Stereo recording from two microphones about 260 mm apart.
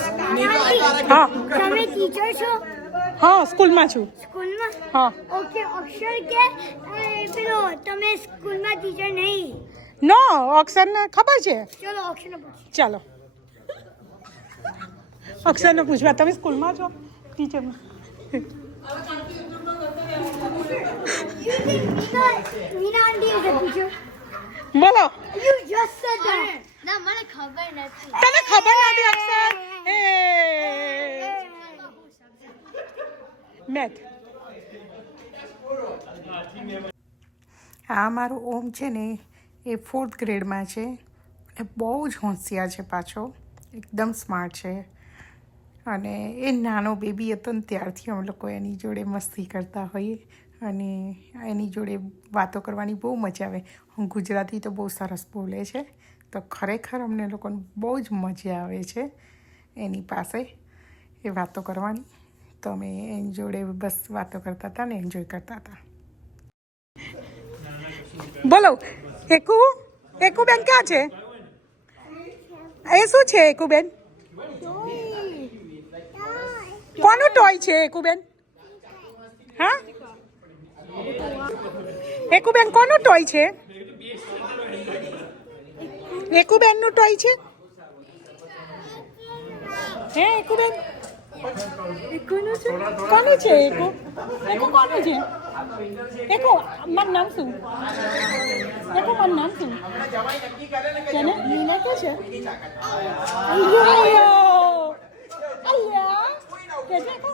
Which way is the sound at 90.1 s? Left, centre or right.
Left.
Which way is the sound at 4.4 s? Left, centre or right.
Centre.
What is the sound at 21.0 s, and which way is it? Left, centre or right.
Speech, centre.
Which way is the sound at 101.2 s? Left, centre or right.
Centre.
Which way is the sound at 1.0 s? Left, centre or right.
Centre.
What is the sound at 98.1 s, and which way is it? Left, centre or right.
Speech, centre.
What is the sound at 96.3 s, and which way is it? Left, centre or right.
A woman's voice, left.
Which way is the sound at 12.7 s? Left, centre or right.
Right.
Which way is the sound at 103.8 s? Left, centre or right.
Left.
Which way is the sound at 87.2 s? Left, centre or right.
Left.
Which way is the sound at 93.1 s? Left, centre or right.
Centre.